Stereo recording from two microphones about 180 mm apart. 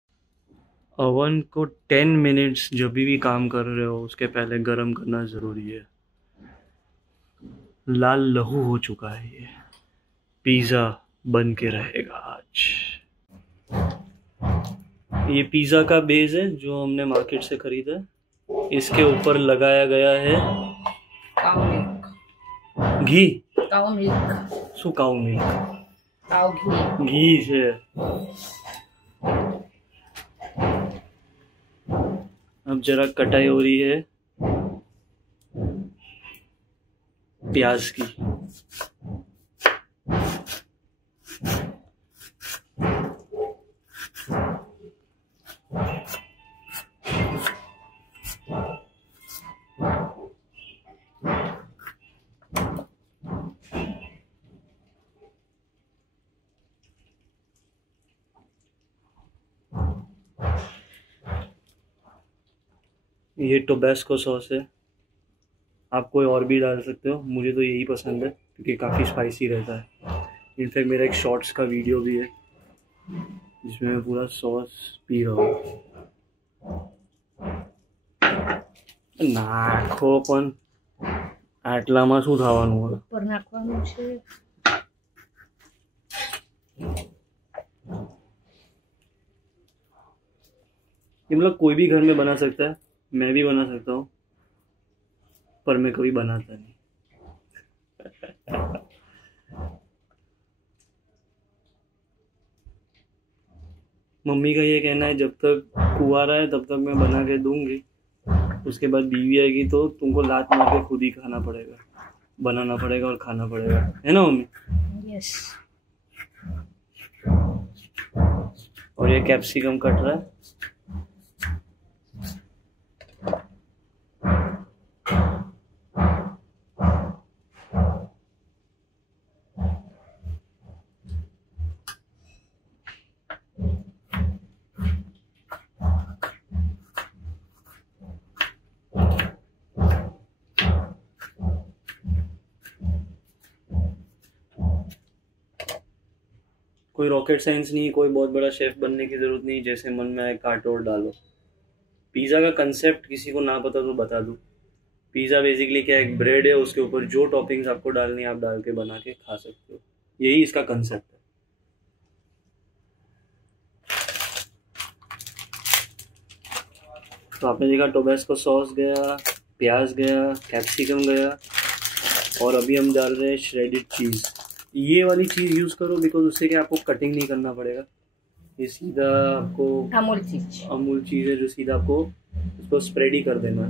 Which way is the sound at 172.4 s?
15° right (ahead or behind).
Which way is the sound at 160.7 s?
30° right (ahead or behind).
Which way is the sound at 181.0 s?
25° right (ahead or behind).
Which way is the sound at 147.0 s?
25° right (ahead or behind).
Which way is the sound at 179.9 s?
40° left (ahead or behind).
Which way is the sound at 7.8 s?
10° left (ahead or behind).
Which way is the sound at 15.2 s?
10° right (ahead or behind).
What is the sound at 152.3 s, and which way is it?
Speech, 35° right (ahead or behind).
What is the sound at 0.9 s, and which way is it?
Speech, 15° left (ahead or behind).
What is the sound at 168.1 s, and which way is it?
Speech, 25° right (ahead or behind).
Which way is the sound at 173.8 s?
30° left (ahead or behind).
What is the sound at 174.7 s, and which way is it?
Speech, 25° right (ahead or behind).